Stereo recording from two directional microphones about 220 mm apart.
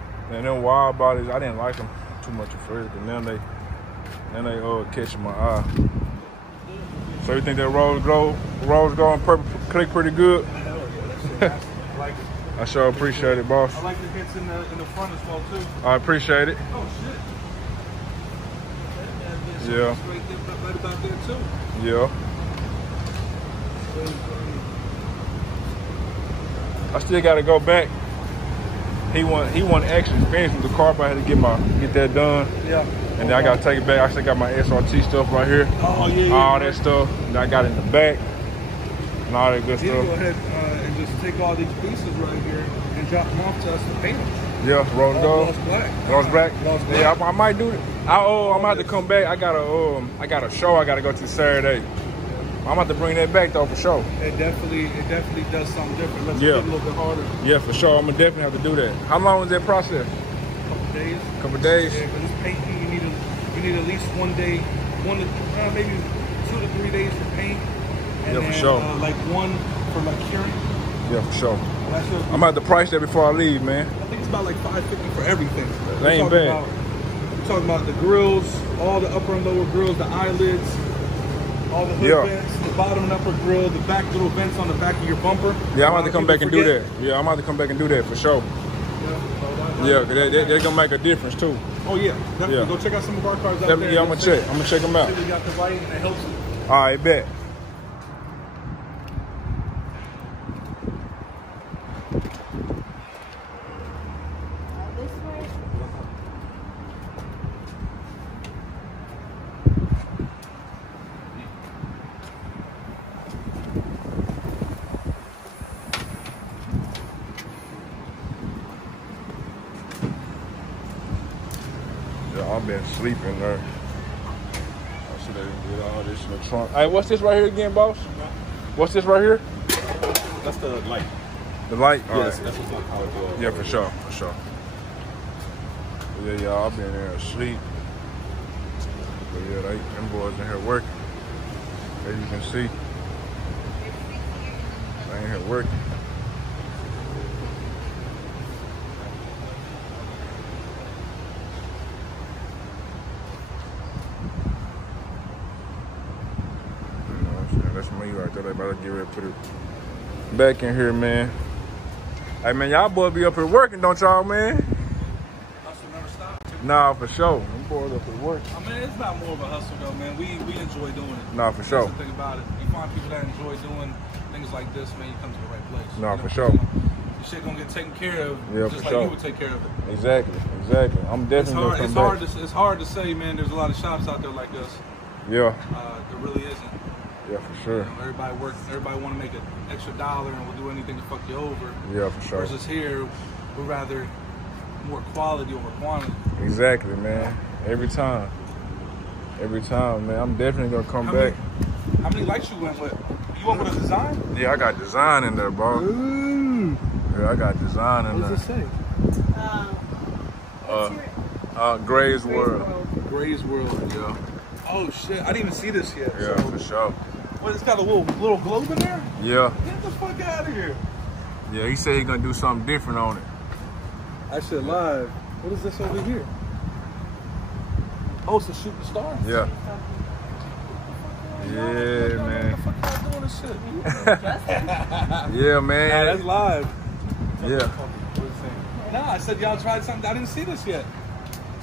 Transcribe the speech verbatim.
And them wide bodies, I didn't like them too much at first, but now they, now they uh, catching my eye. So you think that rose gold, rose gold and purple click pretty good? I like it. I sure appreciate it, boss. I like the hits in the in the front as well too. I appreciate it. Oh shit. Yeah. Right about there too. Yeah. I still got to go back. He want he want extra experience with the car, but I had to get my get that done. Yeah. And then I got to take it back. I still got my S R T stuff right here. Oh yeah. yeah all that stuff. And I got it in the back and all that good stuff. Go ahead uh, and just take all these pieces right here and drop them off to us to paint them. Yeah, rose gold. Rose black. Rose black. Rose black. Yeah, I, I might do it. I oh, I'm about to come back. I got a um, I got a show I got to go to Saturday. I'm about to bring that back though for sure. It definitely, it definitely does something different. Let's yeah. get a little bit harder. Yeah, for sure. I'm gonna definitely have to do that. How long was that process? A couple days. A couple days. Yeah, but this painting, you need a, you need at least one day, one to uh, maybe two to three days for paint. And yeah, for then, sure. Uh, like one for like curing. Yeah, for sure. I'm about to price that before I leave, man. I think it's about like five fifty for everything. That ain't bad. About, we're talking about the grills, all the upper and lower grills, the eyelids. All the hood yeah. vents, the bottom and upper grill, the back little vents on the back of your bumper. Yeah, I'm about to come back and forget. do that. Yeah, I'm about to come back and do that for sure. Yeah, so yeah, they're they, they gonna make a difference too. Oh yeah, definitely. Yeah. Go check out some of our cars out definitely, there. Yeah, I'm gonna check. I'm gonna check them out. You got the light and it helps you. All right, bet. I've been sleeping there. I should have did all this in the trunk. Hey, what's this right here again, boss? What's this right here? That's the light. The light? All yes, right. That's what's how it goes. Yeah, for sure, for sure. Yeah, y'all, I've been there asleep. But yeah, they, them boys in here working. As you can see, they in here working. That's me right there. They about to get ready to put it back in here, man. Hey, man, y'all boys be up here working, don't y'all, man? Hustle never stops. Nah, for sure. Them boys up here working. I mean, it's not more of a hustle, though, man. We we enjoy doing it. Nah, for sure. That's the thing about it. You find people that enjoy doing things like this, man, you come to the right place. Nah, you know, for sure. You know, your shit gonna get taken care of, yeah, just for like sure. you would take care of it. Exactly, exactly. I'm definitely gonna come it's hard, back. It's hard, to, it's hard to say, man, there's a lot of shops out there like us. Yeah. Uh, there really isn't. Yeah, for sure. You know, everybody works. Everybody want to make an extra dollar and will do anything to fuck you over. Yeah, for sure. Versus here, we're rather more quality over quantity. Exactly, man. Every time. Every time, man. I'm definitely gonna come how back. Many, how many lights you went with? You went with a design? Yeah, I got design in there, bro. Ooh. Yeah, I got design in there. What does it say? Uh, uh, uh, Gray's World. Gray's World, yeah. Oh shit! I didn't even see this yet. Yeah, so. for sure. What, it's got a little little globe in there? Yeah. Get the fuck out of here. Yeah, he said he's gonna do something different on it. I should live. What is this over here? Oh, it's a shooting star? Yeah. Yeah, man. What the fuck y'all doing this shit? Yeah, man. Nah, that's live. Yeah. Nah, I said y'all tried something. I didn't see this yet.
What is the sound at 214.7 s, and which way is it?
Speech, 50° left (ahead or behind).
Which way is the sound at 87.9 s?
20° left (ahead or behind).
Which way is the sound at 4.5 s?
5° left (ahead or behind).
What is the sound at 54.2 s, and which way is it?
Speech, 45° left (ahead or behind).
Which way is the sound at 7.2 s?
10° left (ahead or behind).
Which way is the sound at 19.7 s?
5° left (ahead or behind).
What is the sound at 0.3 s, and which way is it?
Speech, 5° left (ahead or behind).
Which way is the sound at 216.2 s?
15° left (ahead or behind).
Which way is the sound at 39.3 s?
10° left (ahead or behind).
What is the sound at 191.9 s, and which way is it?
Speech, 10° left (ahead or behind).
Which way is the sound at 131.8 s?
10° left (ahead or behind).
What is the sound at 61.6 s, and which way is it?
Speech, 20° left (ahead or behind).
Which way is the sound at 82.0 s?
15° left (ahead or behind).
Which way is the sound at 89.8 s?
25° left (ahead or behind).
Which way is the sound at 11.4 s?
Centre (ahead or behind).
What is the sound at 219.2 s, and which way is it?
Speech, 15° left (ahead or behind).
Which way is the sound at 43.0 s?
45° left (ahead or behind).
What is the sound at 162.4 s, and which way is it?
Speech, 10° left (ahead or behind).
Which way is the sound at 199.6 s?
5° left (ahead or behind).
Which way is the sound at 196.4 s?
10° left (ahead or behind).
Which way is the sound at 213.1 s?
45° left (ahead or behind).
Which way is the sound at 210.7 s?
10° left (ahead or behind).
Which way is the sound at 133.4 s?
5° left (ahead or behind).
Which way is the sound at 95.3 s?
40° left (ahead or behind).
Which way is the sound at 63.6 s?
45° left (ahead or behind).